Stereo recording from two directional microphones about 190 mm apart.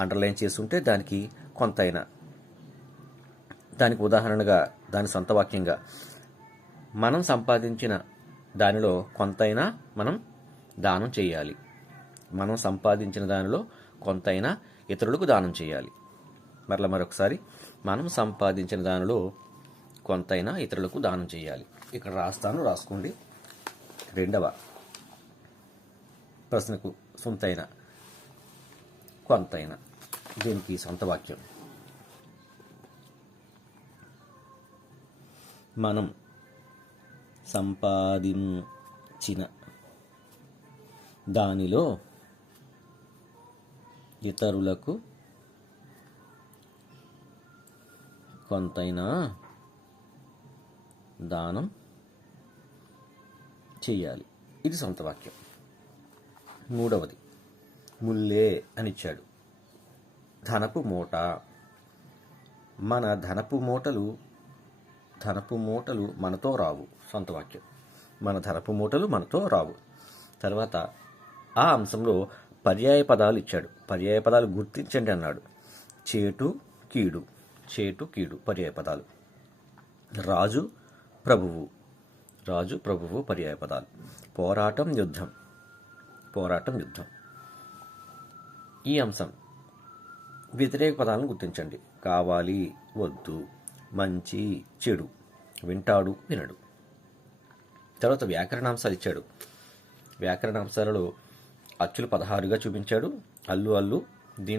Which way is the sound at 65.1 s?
20° left (ahead or behind).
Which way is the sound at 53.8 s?
20° left (ahead or behind).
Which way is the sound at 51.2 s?
25° left (ahead or behind).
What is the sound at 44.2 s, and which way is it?
Speech, 25° left (ahead or behind).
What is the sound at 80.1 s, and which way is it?
Speech, 15° left (ahead or behind).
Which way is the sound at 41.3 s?
30° left (ahead or behind).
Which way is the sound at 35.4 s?
35° left (ahead or behind).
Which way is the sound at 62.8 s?
20° left (ahead or behind).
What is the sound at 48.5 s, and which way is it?
Speech, 25° left (ahead or behind).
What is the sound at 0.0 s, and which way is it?
Speech, 10° left (ahead or behind).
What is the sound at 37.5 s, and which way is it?
Speech, 35° left (ahead or behind).